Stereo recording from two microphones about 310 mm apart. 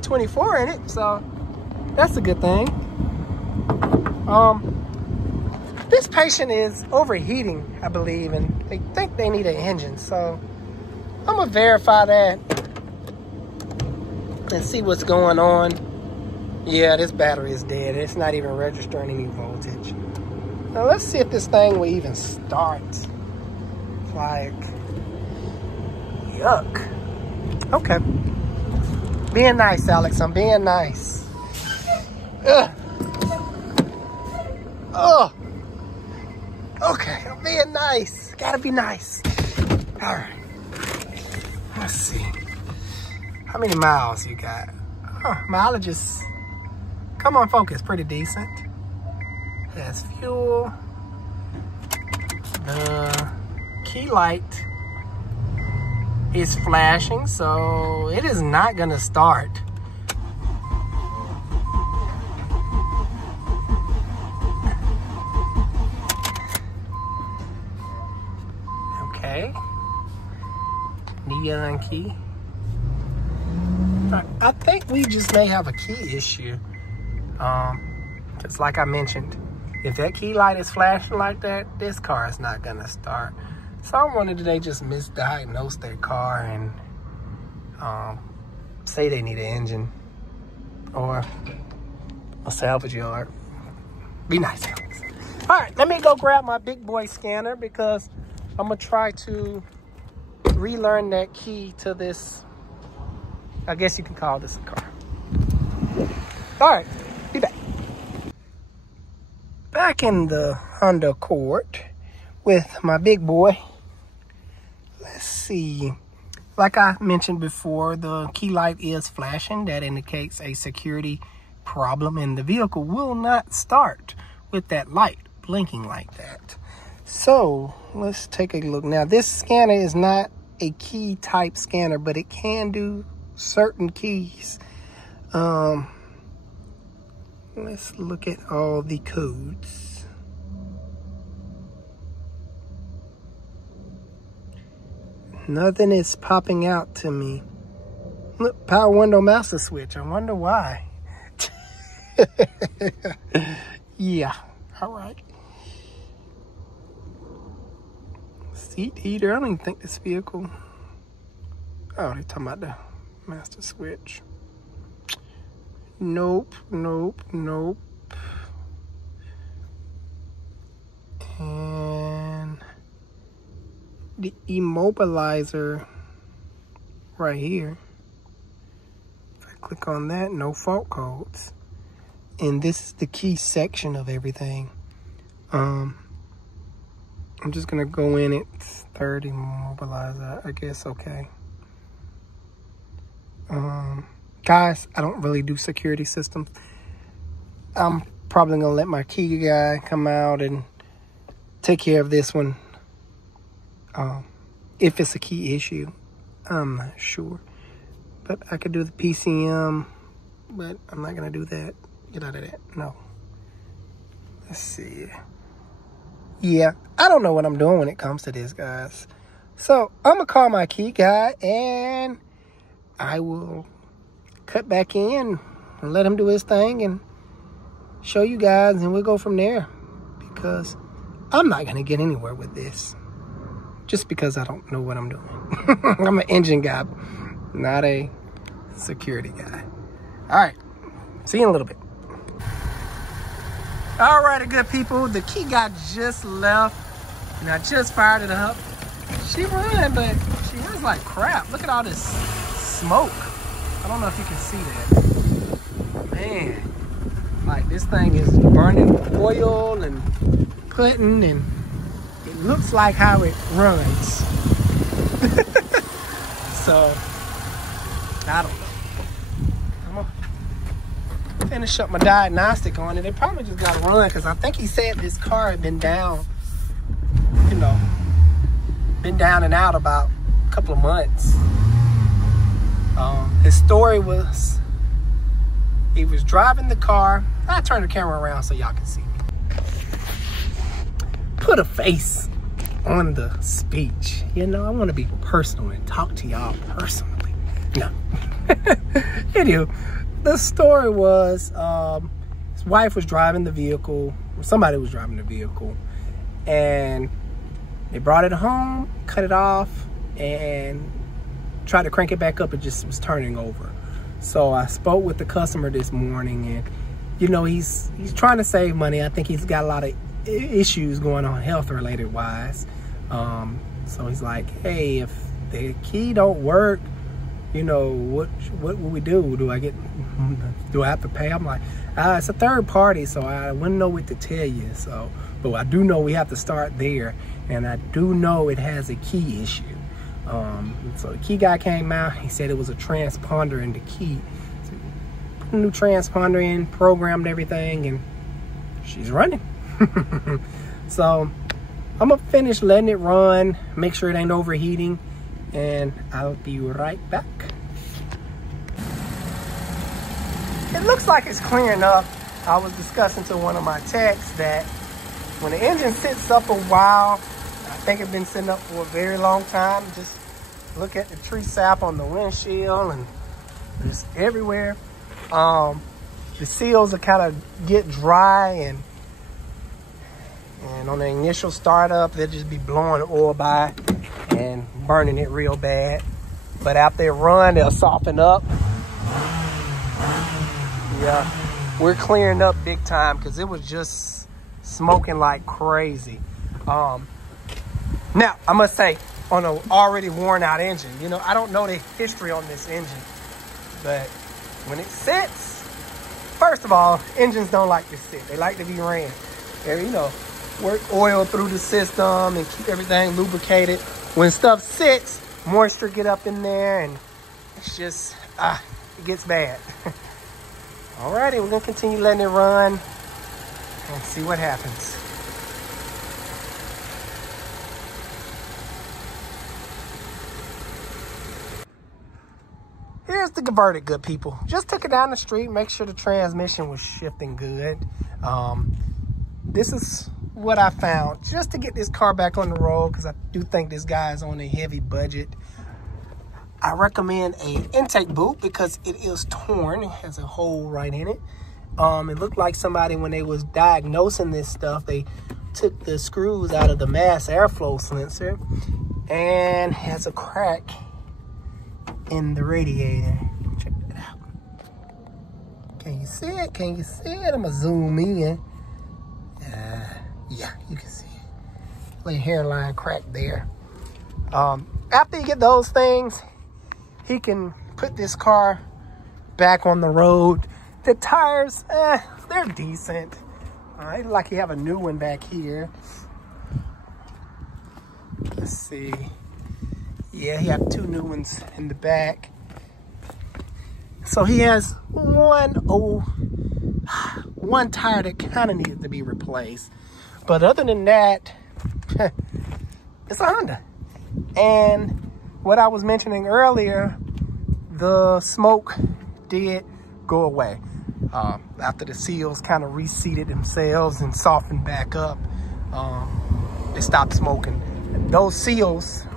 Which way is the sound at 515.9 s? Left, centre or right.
Centre.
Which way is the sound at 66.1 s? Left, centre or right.
Centre.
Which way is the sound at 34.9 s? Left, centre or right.
Centre.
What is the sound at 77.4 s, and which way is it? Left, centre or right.
Speech, centre.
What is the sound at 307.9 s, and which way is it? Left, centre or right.
A woman's voice, centre.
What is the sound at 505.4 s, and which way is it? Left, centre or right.
A man's voice, centre.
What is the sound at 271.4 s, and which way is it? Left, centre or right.
Speech, centre.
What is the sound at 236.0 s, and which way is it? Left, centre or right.
Speech, centre.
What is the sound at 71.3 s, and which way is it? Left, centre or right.
Speech, centre.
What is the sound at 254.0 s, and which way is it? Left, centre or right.
Speech, centre.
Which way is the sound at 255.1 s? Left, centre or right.
Centre.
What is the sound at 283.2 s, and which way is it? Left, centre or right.
Speech, centre.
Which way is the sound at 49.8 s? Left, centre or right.
Centre.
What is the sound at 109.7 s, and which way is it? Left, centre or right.
Speech, centre.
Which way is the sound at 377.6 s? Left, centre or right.
Centre.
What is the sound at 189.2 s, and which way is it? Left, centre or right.
Speech, centre.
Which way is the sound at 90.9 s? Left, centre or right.
Centre.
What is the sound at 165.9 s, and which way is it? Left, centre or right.
Speech, centre.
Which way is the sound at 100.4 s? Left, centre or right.
Centre.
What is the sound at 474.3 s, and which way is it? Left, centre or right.
A man's voice, centre.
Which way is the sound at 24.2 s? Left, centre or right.
Centre.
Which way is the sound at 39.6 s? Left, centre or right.
Left.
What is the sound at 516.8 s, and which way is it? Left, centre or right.
Speech, centre.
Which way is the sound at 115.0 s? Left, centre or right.
Centre.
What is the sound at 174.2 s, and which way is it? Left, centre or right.
Speech, centre.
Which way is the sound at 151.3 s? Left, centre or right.
Centre.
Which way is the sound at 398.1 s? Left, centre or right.
Centre.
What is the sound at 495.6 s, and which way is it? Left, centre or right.
Speech, centre.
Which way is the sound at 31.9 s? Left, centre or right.
Centre.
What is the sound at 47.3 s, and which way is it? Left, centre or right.
Speech, centre.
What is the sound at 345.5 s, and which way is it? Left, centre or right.
Speech, centre.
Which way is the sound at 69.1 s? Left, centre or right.
Centre.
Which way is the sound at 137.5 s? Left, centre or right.
Centre.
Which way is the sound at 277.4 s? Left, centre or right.
Centre.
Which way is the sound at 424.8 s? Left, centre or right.
Centre.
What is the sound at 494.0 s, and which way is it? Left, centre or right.
Speech, centre.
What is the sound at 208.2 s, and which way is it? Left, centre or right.
Speech, centre.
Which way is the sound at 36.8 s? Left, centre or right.
Centre.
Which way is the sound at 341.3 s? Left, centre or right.
Centre.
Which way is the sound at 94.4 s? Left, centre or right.
Centre.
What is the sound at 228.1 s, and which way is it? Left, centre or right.
Speech, centre.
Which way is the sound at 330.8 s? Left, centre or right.
Centre.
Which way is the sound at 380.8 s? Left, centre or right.
Centre.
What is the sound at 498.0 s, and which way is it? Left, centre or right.
Speech, centre.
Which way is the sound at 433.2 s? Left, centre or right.
Centre.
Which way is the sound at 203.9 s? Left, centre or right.
Centre.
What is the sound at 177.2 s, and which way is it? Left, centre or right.
Speech, centre.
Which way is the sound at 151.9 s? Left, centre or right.
Centre.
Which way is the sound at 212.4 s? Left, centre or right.
Centre.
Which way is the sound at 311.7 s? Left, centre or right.
Centre.